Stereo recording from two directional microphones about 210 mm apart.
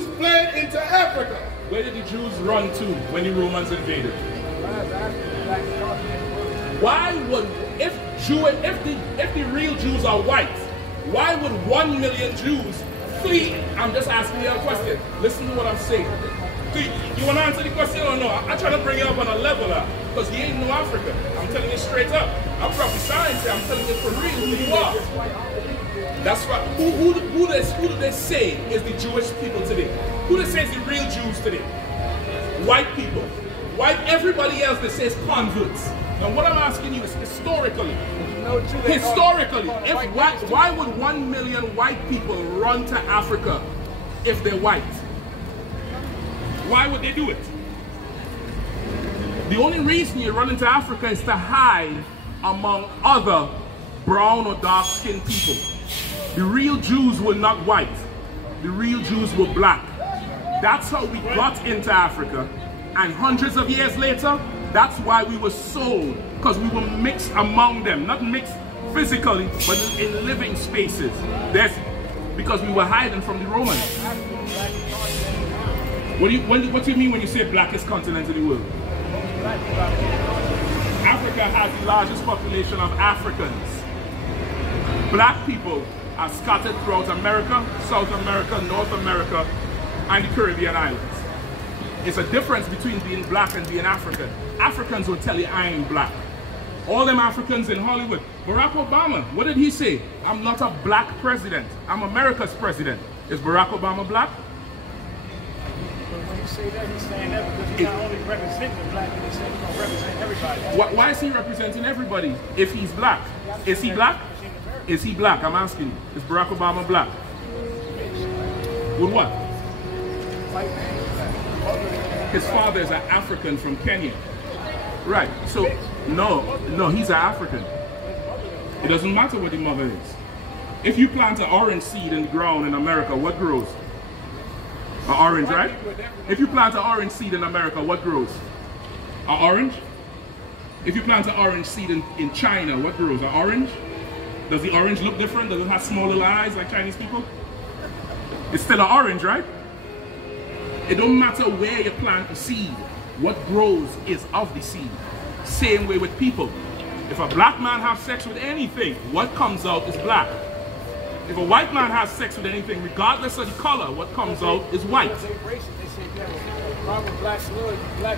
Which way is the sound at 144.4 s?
45° right (ahead or behind).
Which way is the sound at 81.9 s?
15° right (ahead or behind).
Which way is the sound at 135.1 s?
15° right (ahead or behind).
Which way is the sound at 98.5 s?
50° right (ahead or behind).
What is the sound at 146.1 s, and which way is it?
Speech, 45° right (ahead or behind).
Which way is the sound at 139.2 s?
40° right (ahead or behind).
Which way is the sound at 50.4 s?
10° right (ahead or behind).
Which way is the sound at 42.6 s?
20° right (ahead or behind).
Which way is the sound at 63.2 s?
15° right (ahead or behind).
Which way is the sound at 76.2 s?
40° right (ahead or behind).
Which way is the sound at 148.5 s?
10° right (ahead or behind).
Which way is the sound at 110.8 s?
45° right (ahead or behind).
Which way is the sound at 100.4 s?
15° right (ahead or behind).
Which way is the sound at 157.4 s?
5° right (ahead or behind).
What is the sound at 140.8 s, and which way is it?
Speech, 45° right (ahead or behind).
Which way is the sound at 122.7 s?
45° right (ahead or behind).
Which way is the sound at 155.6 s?
5° right (ahead or behind).